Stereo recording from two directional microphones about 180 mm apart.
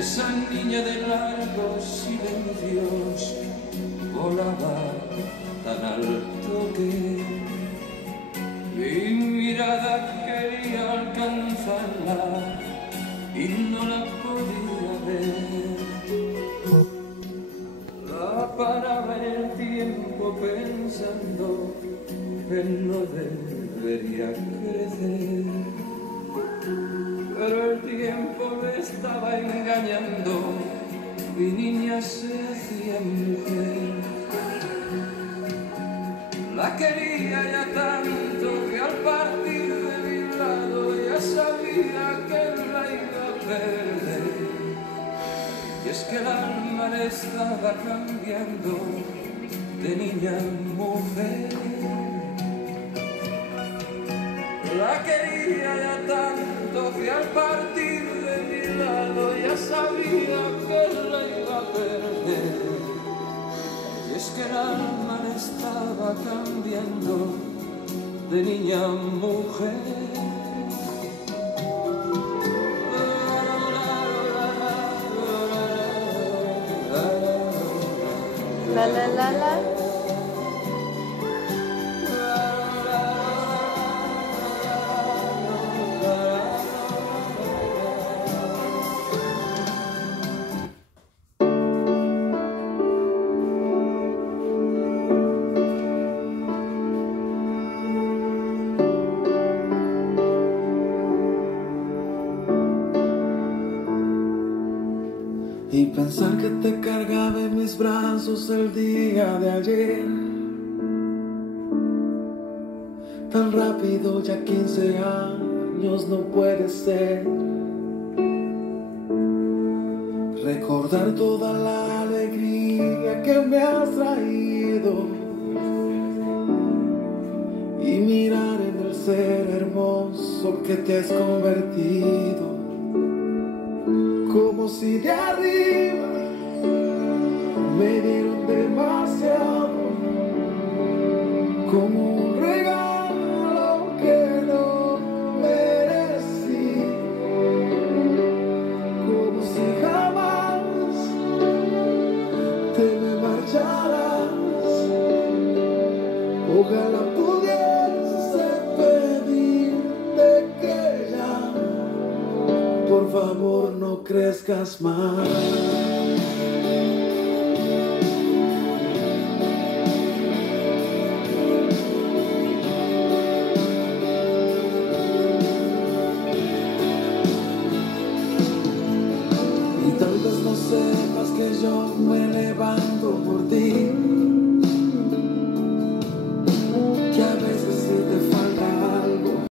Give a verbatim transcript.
Esa niña de largos silencios volaba tan alto que mi mirada quería alcanzarla y no la podía ver. La paraba en el tiempo pensando que no debería crecer, pero el tiempo me estaba engañando, mi niña se hacía mujer. La quería ya tanto que al partir de mi lado ya sabía que la iba a perder. Y es que el alma le estaba cambiando de niña a mujer. La quería ya tanto que al partir de mi lado ya sabía que la iba a perder. Y es que el alma le estaba cambiando de niña a mujer. La la la la. Y pensar que te cargaba en mis brazos el día de ayer, tan rápido, ya quince años no puede ser. Recordar toda la alegría que me has traído y mirar en el ser hermoso que te has convertido. Como si de arriba me dieron demasiado, como un regalo que no merecí, como si jamás te me marcharas. Ojalá pudiese pedirte que ya, por favor, no crezcas más. Y tal vez no sepas que yo me levanto por ti, que a veces si te falta algo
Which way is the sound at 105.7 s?
25° left (ahead or behind).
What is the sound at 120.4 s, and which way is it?
Music, 20° left (ahead or behind).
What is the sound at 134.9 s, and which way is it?
Music, 20° left (ahead or behind).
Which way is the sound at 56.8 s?
40° left (ahead or behind).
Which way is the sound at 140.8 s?
25° left (ahead or behind).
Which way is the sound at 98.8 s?
30° left (ahead or behind).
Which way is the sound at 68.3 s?
25° left (ahead or behind).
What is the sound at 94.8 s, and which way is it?
Music, 30° left (ahead or behind).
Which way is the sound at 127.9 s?
20° left (ahead or behind).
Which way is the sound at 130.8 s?
20° left (ahead or behind).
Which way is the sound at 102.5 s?
30° left (ahead or behind).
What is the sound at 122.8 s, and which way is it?
Music, 20° left (ahead or behind).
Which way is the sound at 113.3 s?
25° left (ahead or behind).